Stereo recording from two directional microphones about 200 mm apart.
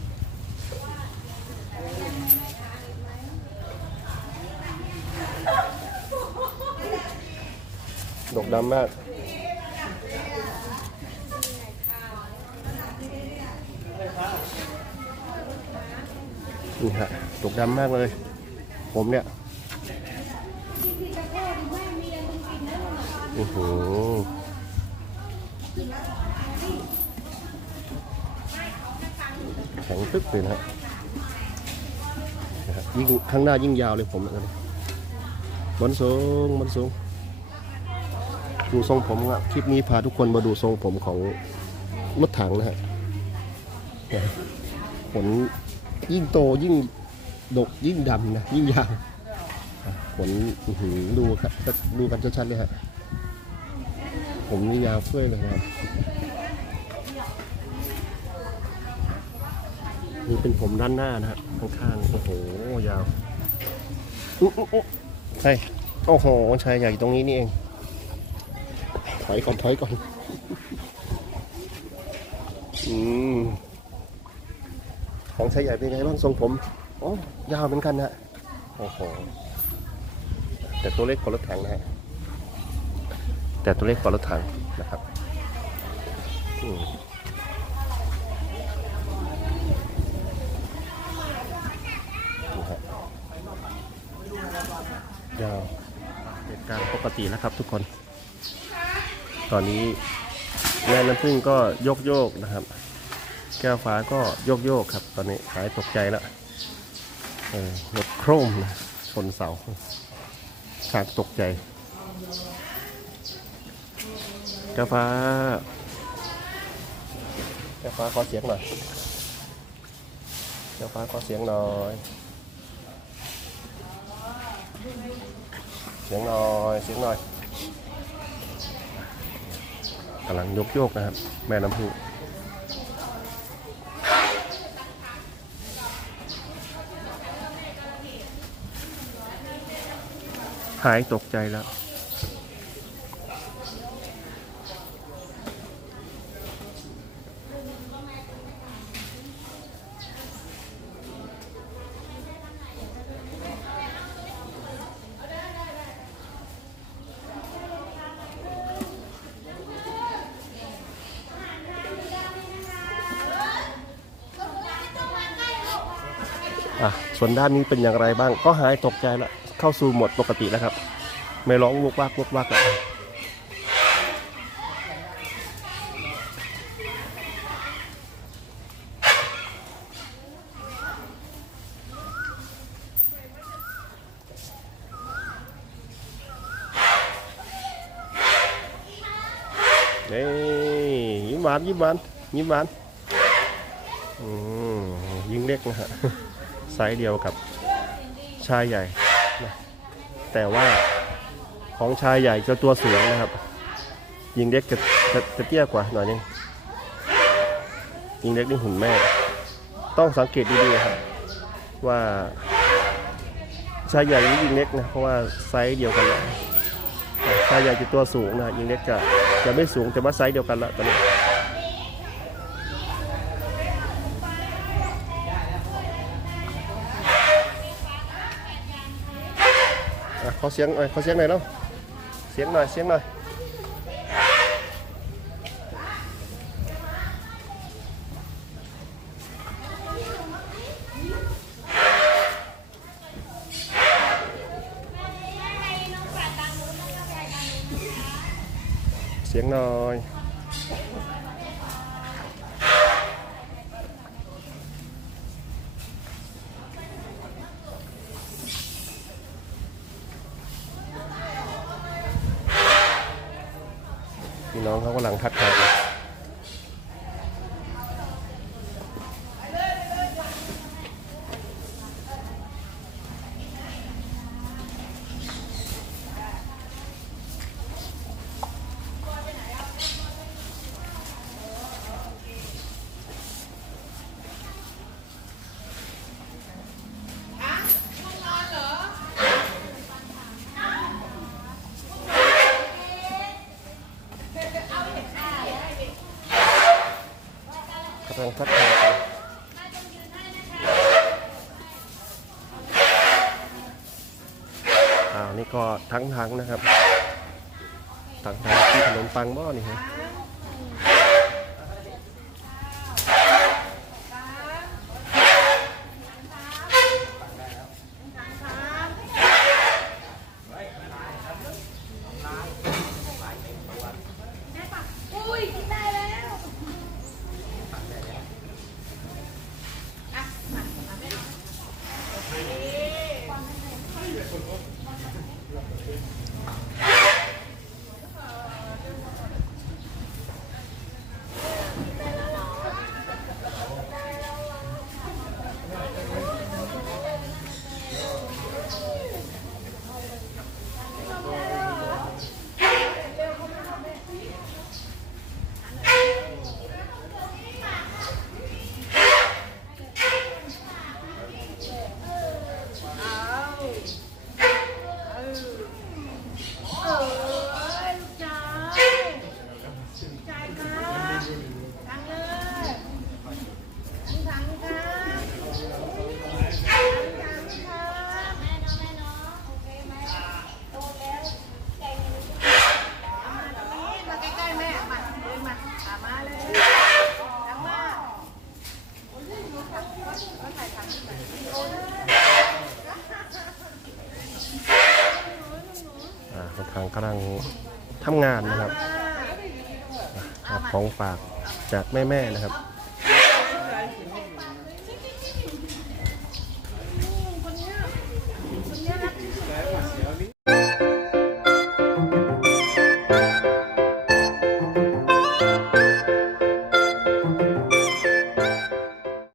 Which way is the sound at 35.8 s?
30° right (ahead or behind).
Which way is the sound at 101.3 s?
10° left (ahead or behind).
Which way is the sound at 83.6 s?
5° right (ahead or behind).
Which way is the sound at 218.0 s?
10° left (ahead or behind).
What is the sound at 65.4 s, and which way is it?
Speech, 45° left (ahead or behind).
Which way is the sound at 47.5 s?
30° left (ahead or behind).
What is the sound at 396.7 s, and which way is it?
Speech, 5° left (ahead or behind).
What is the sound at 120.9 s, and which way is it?
Speech, 5° left (ahead or behind).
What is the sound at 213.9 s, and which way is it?
Speech, 10° left (ahead or behind).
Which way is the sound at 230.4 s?
Centre (ahead or behind).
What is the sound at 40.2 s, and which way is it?
Speech, 20° left (ahead or behind).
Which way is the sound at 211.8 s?
15° left (ahead or behind).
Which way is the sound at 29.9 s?
25° right (ahead or behind).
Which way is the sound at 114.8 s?
10° left (ahead or behind).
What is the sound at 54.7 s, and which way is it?
Speech, 25° left (ahead or behind).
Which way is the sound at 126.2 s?
Centre (ahead or behind).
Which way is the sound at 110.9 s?
10° left (ahead or behind).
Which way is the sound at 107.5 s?
5° left (ahead or behind).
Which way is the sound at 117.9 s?
Centre (ahead or behind).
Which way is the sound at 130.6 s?
10° left (ahead or behind).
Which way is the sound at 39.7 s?
40° left (ahead or behind).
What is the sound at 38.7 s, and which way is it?
Speech, 5° right (ahead or behind).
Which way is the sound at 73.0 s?
Centre (ahead or behind).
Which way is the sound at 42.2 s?
30° left (ahead or behind).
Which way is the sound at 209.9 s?
10° left (ahead or behind).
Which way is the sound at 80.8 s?
10° right (ahead or behind).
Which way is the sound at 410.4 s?
Centre (ahead or behind).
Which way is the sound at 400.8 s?
5° left (ahead or behind).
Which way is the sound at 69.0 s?
35° left (ahead or behind).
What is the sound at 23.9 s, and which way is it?
Speech, 20° right (ahead or behind).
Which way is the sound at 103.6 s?
5° left (ahead or behind).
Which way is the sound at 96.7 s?
5° left (ahead or behind).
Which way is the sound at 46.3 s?
25° left (ahead or behind).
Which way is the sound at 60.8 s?
10° left (ahead or behind).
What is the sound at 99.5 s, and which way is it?
Speech, 10° left (ahead or behind).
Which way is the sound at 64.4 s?
15° left (ahead or behind).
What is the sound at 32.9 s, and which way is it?
Speech, 20° right (ahead or behind).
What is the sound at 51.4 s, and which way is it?
Speech, 25° left (ahead or behind).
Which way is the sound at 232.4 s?
5° left (ahead or behind).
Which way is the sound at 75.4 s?
15° right (ahead or behind).